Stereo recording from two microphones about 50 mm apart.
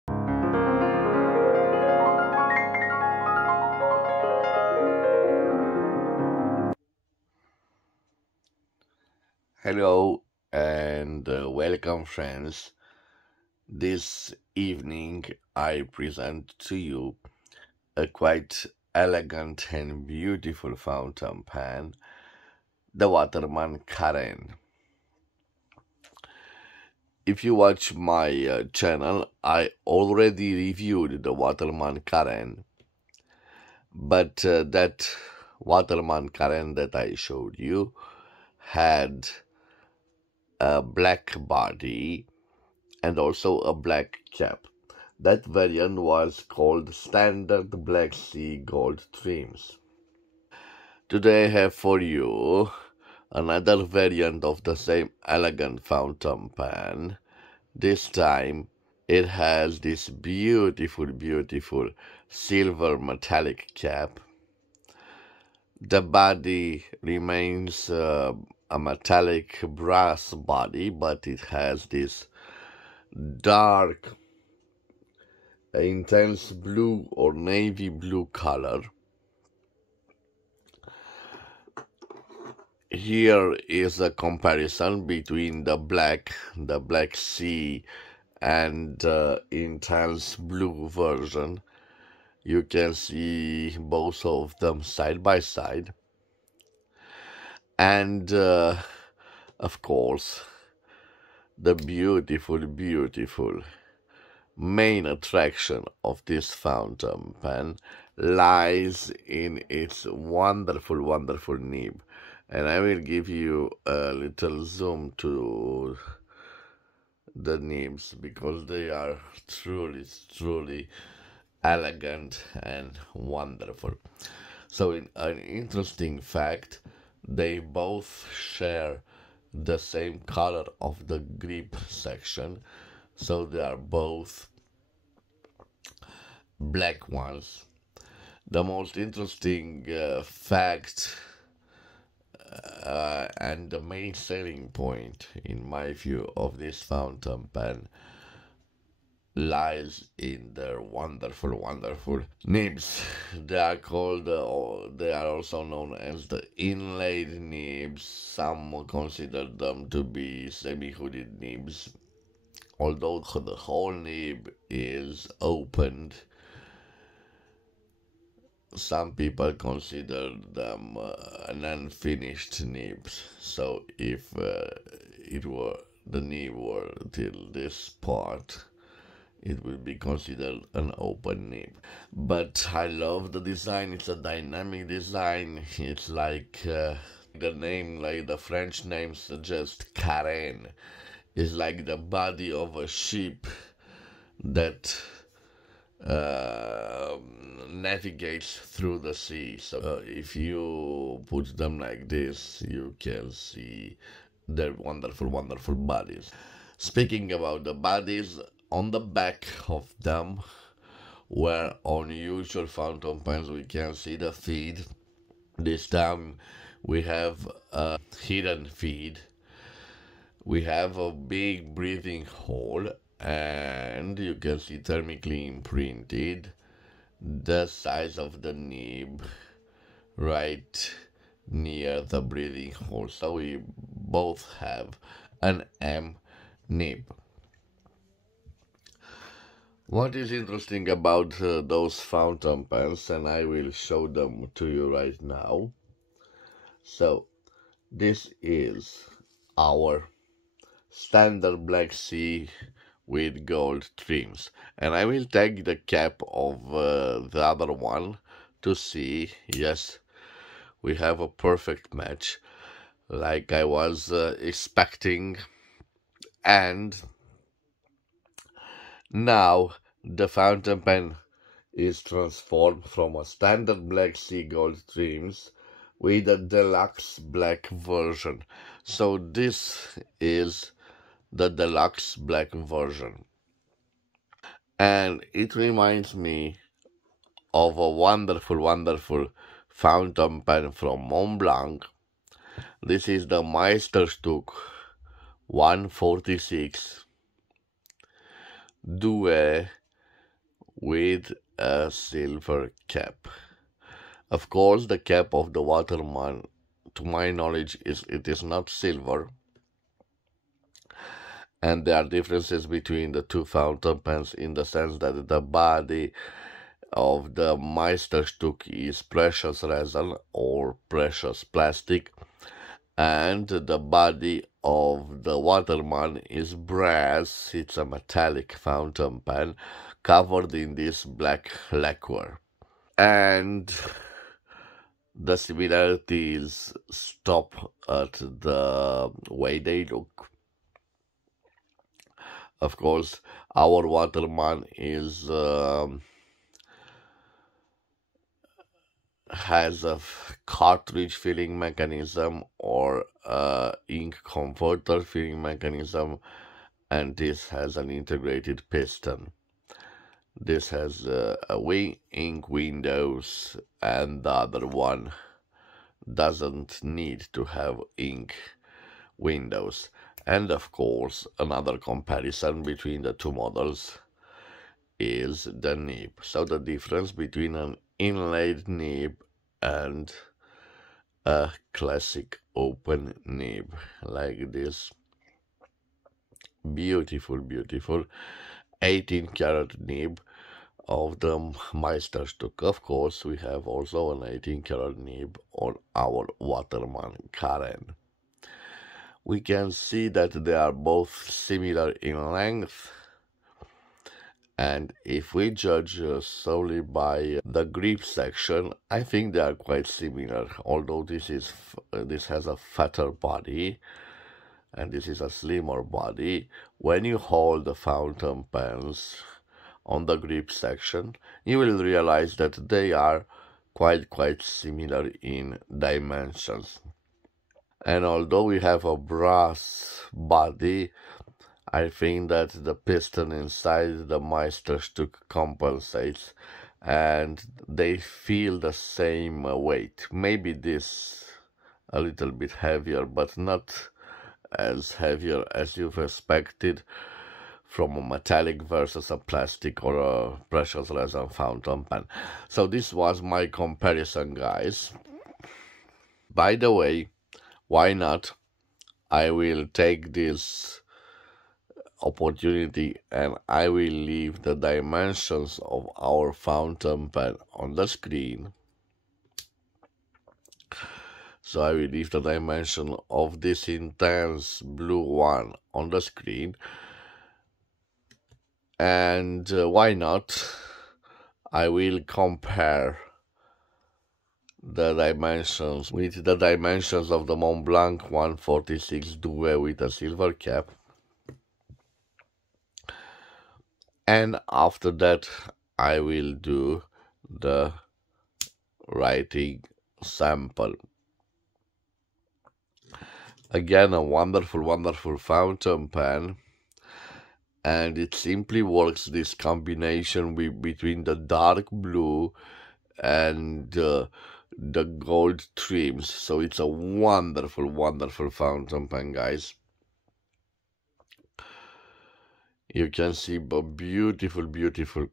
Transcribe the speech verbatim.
Hello and uh, welcome, friends. This evening I present to you a quite elegant and beautiful fountain pen, the Waterman Karen. If you watch my uh, channel, I already reviewed the Waterman Karen, but uh, that Waterman Karen that I showed you had a black body and also a black cap. That variant was called Standard Black Sea Gold Trims. Today I have for you another variant of the same elegant fountain pen. This time it has this beautiful, beautiful silver metallic cap. The body remains uh, a metallic brass body, but it has this dark, intense blue or navy blue color. Here is a comparison between the black, the Black Sea, and the intense blue version. You can see both of them side by side. And, uh, of course, the beautiful, beautiful main attraction of this fountain pen lies in its wonderful, wonderful nib. And I will give you a little zoom to the nibs because they are truly, truly elegant and wonderful. So, in an interesting fact, they both share the same color of the grip section, so they are both black ones. The most interesting uh, fact uh, and the main selling point, in my view, of this fountain pen lies in their wonderful, wonderful nibs. They are called, uh, they are also known as the inlaid nibs. Some consider them to be semi-hooded nibs, although the whole nib is opened. Some people consider them uh, an unfinished nibs. So if uh, it were the nib were till this part, it will be considered an open nib. But I love the design. It's a dynamic design. It's like uh, the name, like the French name suggests, Karen. It's like the body of a ship that uh, navigates through the sea. So uh, if you put them like this, you can see their wonderful, wonderful bodies. Speaking about the bodies, on the back of them, where on usual fountain pens we can see the feed, this time we have a hidden feed. We have a big breathing hole, and you can see thermically imprinted the size of the nib right near the breathing hole. So we both have an M nib. What is interesting about uh, those fountain pens, and I will show them to you right now. So, this is our Standard Black Sea with gold trims. And I will take the cap of uh, the other one to see, yes, we have a perfect match, like I was uh, expecting. And Now, the fountain pen is transformed from a standard black Seagull Dreams with a deluxe black version. So this is the deluxe black version. And it reminds me of a wonderful, wonderful fountain pen from Montblanc. This is the Meisterstück one forty-six Duet with a silver cap. Of course, the cap of the Waterman, to my knowledge, is it is not silver. And there are differences between the two fountain pens in the sense that the body of the Meisterstück is precious resin or precious plastic, and the body of the Waterman is brass. It's a metallic fountain pen covered in this black lacquer. And the similarities stop at the way they look. Of course, our Waterman is um, has a cartridge filling mechanism or a ink converter filling mechanism, and this has an integrated piston. This has uh, a wing, ink windows, and the other one doesn't need to have ink windows. And of course, another comparison between the two models is the nib. So the difference between an inlaid nib and a classic open nib like this. Beautiful, beautiful eighteen karat nib of the Meisterstück. Of course, we have also an eighteen karat nib on our Waterman Karen. We can see that they are both similar in length, and if we judge uh, solely by the grip section, I think they are quite similar. Although this is f uh, this has a fatter body and this is a slimmer body, when you hold the fountain pens on the grip section, you will realize that they are quite quite similar in dimensions. And although we have a brass body, I think that the piston inside the Meisterstück compensates and they feel the same weight. Maybe this a little bit heavier, but not as heavier as you've expected from a metallic versus a plastic or a precious resin fountain pen. So this was my comparison, guys. By the way, why not? I will take this opportunity and I will leave the dimensions of our fountain pen on the screen. So I will leave the dimension of this intense blue one on the screen. And uh, why not? I will compare the dimensions with the dimensions of the Montblanc one forty-six Duet with a silver cap. And after that, I will do the writing sample. Again, a wonderful, wonderful fountain pen. And it simply works, this combination with, between the dark blue and uh, the gold trims. So it's a wonderful, wonderful fountain pen, guys. You can see a beautiful, beautiful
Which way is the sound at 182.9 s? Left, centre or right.
Right.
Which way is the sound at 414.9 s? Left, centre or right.
Right.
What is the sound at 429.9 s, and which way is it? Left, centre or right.
Speech, right.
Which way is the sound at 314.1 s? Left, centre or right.
Right.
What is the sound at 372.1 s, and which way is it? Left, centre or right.
Speech, centre.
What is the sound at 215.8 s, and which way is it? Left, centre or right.
Speech, centre.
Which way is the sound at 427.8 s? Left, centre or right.
Right.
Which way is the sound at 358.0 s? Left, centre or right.
Right.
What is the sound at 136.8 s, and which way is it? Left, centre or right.
Speech, centre.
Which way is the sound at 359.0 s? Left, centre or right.
Right.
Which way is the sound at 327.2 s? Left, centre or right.
Right.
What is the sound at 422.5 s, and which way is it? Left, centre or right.
Speech, right.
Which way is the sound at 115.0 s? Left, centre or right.
Centre.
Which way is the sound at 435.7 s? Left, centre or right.
Right.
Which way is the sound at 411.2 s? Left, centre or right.
Right.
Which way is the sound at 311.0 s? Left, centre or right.
Centre.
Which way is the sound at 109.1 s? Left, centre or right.
Right.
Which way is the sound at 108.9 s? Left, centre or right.
Right.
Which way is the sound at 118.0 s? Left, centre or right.
Right.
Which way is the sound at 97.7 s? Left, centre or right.
Centre.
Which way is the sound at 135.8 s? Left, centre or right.
Centre.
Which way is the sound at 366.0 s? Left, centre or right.
Centre.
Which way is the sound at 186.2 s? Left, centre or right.
Centre.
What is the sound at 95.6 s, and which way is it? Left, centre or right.
Speech, centre.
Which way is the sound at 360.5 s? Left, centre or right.
Right.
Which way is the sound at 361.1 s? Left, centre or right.
Right.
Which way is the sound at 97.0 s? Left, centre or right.
Centre.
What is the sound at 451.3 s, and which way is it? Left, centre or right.
Speech, right.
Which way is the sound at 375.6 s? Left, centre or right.
Centre.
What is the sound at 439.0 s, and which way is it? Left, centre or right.
Speech, right.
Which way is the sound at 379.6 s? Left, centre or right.
Centre.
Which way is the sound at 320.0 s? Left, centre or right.
Centre.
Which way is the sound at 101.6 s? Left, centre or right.
Centre.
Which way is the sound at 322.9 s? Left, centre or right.
Centre.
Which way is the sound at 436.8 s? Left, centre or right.
Right.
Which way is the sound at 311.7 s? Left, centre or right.
Right.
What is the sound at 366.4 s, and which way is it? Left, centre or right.
Speech, right.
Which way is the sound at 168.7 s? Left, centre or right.
Centre.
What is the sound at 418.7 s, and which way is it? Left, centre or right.
Speech, right.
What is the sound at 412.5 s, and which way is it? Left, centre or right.
Speech, right.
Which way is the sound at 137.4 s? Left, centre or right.
Right.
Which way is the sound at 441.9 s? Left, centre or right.
Right.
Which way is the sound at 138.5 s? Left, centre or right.
Centre.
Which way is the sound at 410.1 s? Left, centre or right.
Right.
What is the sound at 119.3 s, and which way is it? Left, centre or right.
Speech, right.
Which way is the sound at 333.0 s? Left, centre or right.
Right.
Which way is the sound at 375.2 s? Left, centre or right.
Right.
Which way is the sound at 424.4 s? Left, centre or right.
Right.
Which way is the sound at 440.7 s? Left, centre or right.
Right.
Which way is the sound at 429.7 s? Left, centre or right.
Right.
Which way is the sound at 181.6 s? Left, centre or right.
Right.